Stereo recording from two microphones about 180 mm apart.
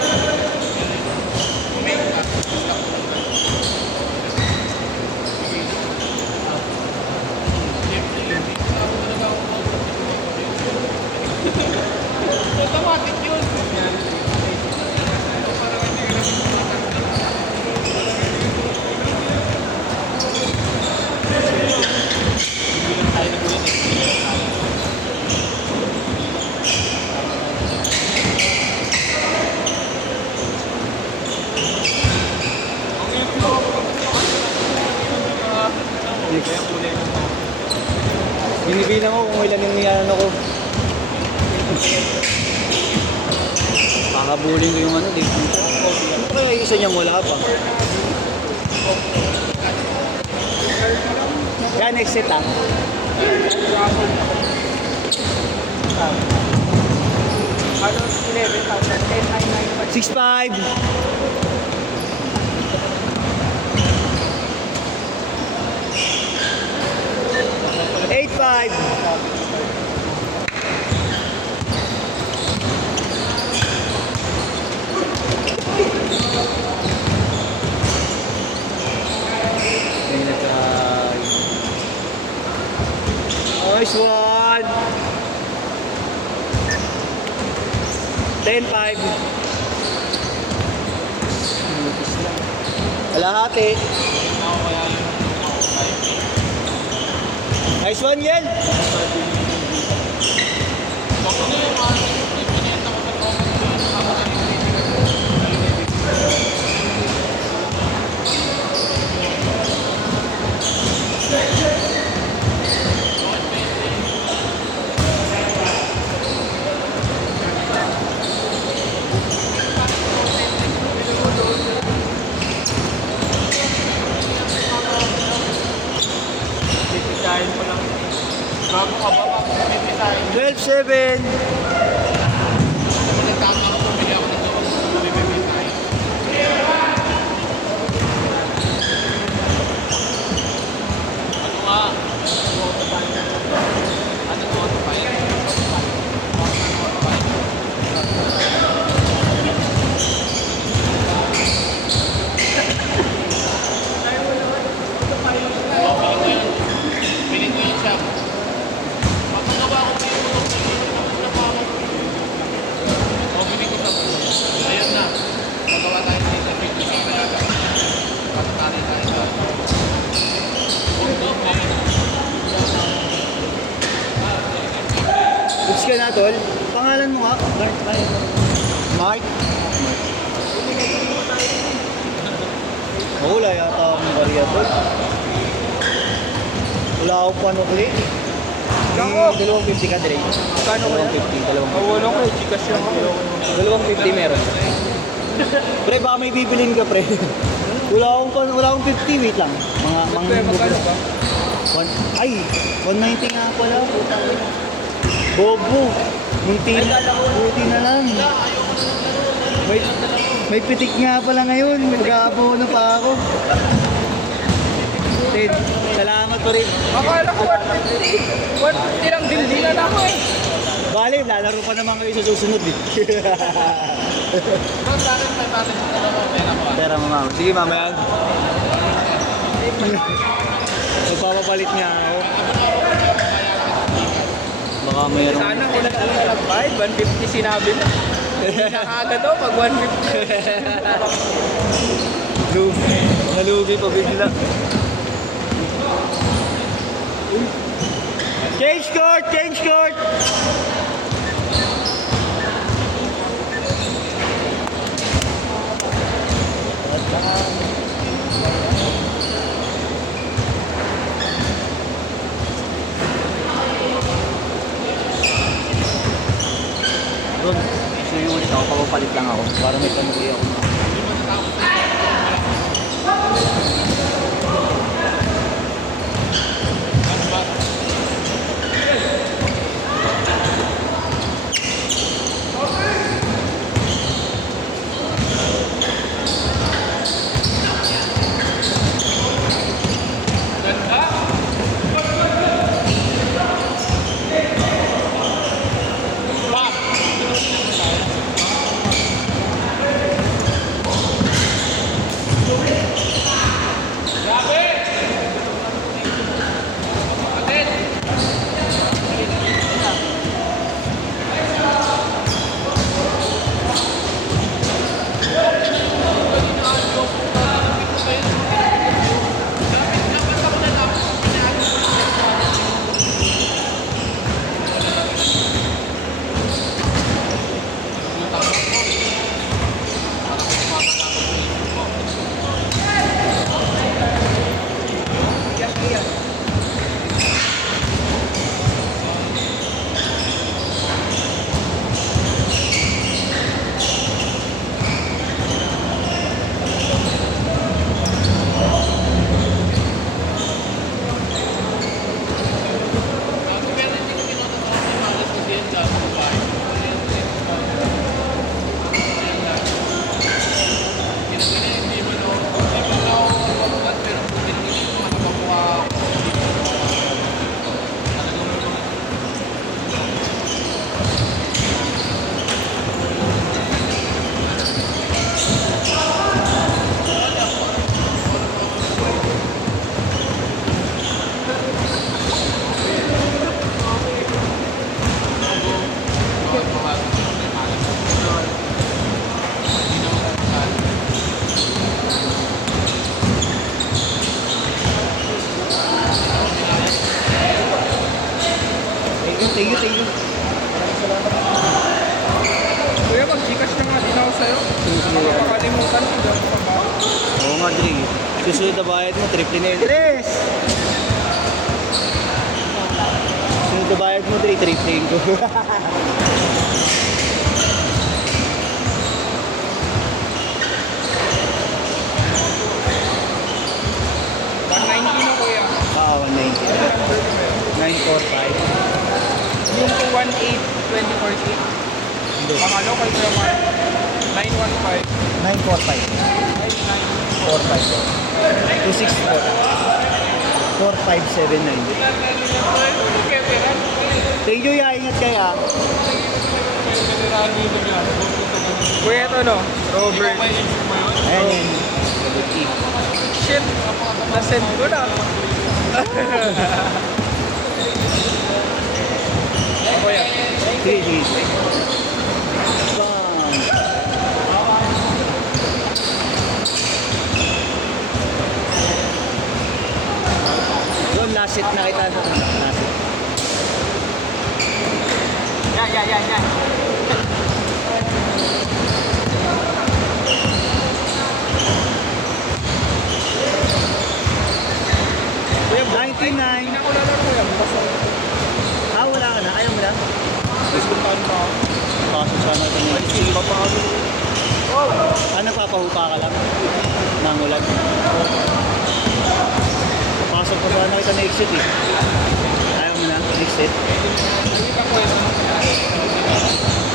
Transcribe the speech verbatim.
Automatic yun. Binibilang ko kung ilan yung niyanan ako. Kakabuling ko yung ano dito. Ano kaya isa niya mula pa? Yan, exit ah. Ano, eleven thousand, ten nine nine six five. eight five. Nice one. ten five. Kalahati. Nice one, Yel. twelve seven. Ka na, tol. Pangalan mo nga? Mark. Mark? Oh, wala yata ang barya, tol. Wala akong panukli. Dalawang fifty ka, Dre. Kano ko yan? Dalawang fifty. Wala ko eh. Chikas yung dalawang fifty meron. Pre, baka may bibilin ka, pre. Wala akong wala akong fifty. Wait lang. Mga mga ay, one ninety nga pala. Bobo, munti na, munti na lang. May, may pitik nga pala ngayon, mag-aabono pa ako. Ted, salamat po rin. Akala ko one fifty. one fifty lang din, di na ako eh. Bale, lalaro pa naman kayo sa susunod eh. Pera mo ma'am. Sige mamaya. Magpapapalit niya ako. Baka mayroon. Sana ko na nag-buy, one fifty sinabi na. Nakaaga daw pag one fifty. Lugi. Nalugi pa bigla. Change court! Change court! Doon, gusto yung ulit ako, papapalit lang ako para may pamuli ako na. Thank you, thank you. Maraming salamat. Kuya, mag-Gcash na nga din ako sa'yo. Makakalimutan ko daw pa ba? Oo nga, Dre. Susunod na bayad mo, triple na yun. Tres! Susunod na bayad mo, Dre, triple yun ko. one ninety mo, kuya. Ah, one ninety. nine four five. Yung two one eight, twenty forty. Ang ano kayo naman? nine one five. nine four five. nine four five. two six four. four five seven nine. Thank you, ya. Ingat kayo. Kuya, ito no? Robert. Ayan yun. Shit. Nasend ko na. Kuya. Sige, sige. Doon, last hit na kita. Last hit. Yan, yan, yan, yan. ninety-nine. Hindi na ko lalaro ko yan. Ah, wala ka na? Ayaw mo lang? Gusto pa pa ako. Pasok sana ito niya. Sige pa pa ako. Ah, nagpapahupa ka lang? Nangulan? Pasok pa sana kita na exit eh. Ayaw mo na? Exit? Hindi pa ko yun.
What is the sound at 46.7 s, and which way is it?
Speech, 30° left (ahead or behind).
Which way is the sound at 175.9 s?
55° left (ahead or behind).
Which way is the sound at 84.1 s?
60° left (ahead or behind).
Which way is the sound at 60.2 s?
55° right (ahead or behind).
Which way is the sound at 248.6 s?
45° left (ahead or behind).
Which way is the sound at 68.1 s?
45° left (ahead or behind).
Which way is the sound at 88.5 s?
50° left (ahead or behind).